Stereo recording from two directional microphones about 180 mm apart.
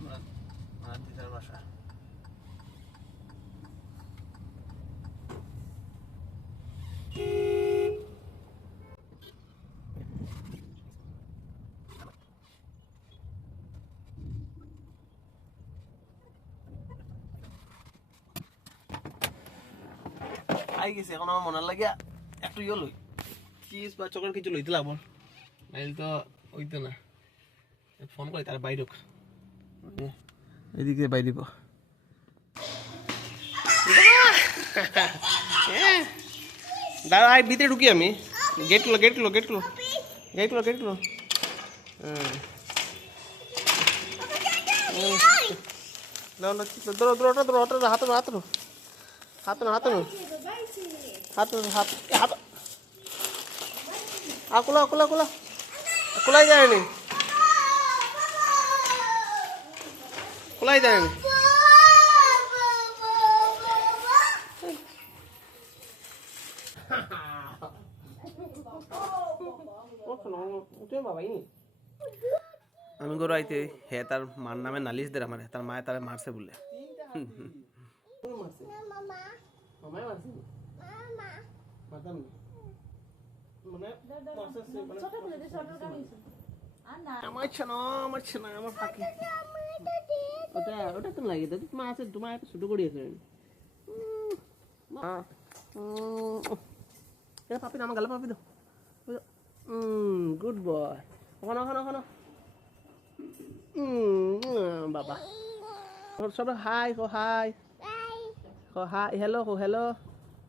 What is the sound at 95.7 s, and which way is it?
Bird, 5° right (ahead or behind).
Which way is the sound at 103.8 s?
5° right (ahead or behind).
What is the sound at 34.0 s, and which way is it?
Snicker, 5° right (ahead or behind).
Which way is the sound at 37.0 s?
10° right (ahead or behind).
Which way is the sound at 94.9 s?
Centre (ahead or behind).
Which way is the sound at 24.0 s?
10° left (ahead or behind).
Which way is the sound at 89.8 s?
5° left (ahead or behind).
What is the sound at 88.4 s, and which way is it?
Child singing, 10° right (ahead or behind).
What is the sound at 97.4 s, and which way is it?
Speech, 10° right (ahead or behind).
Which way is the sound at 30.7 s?
15° left (ahead or behind).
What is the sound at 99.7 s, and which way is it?
Speech, 10° right (ahead or behind).